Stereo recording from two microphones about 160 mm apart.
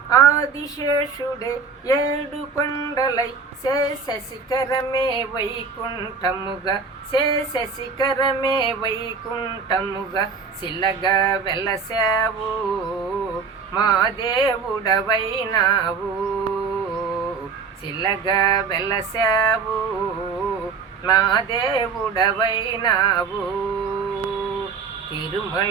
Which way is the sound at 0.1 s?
20° left (ahead or behind).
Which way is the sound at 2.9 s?
20° left (ahead or behind).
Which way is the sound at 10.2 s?
25° left (ahead or behind).